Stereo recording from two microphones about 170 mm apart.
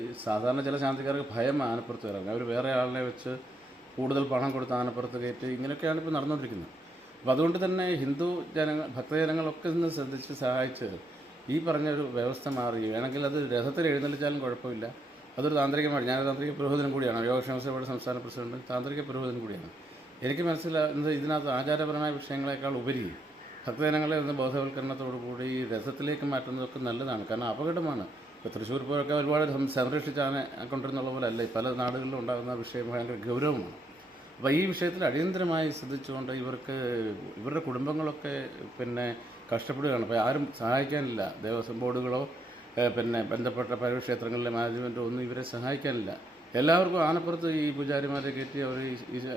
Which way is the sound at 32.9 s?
20° right (ahead or behind).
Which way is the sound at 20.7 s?
15° right (ahead or behind).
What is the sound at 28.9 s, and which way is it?
A man's voice, 25° right (ahead or behind).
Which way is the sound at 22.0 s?
25° right (ahead or behind).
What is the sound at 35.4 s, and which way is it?
Speech, 30° right (ahead or behind).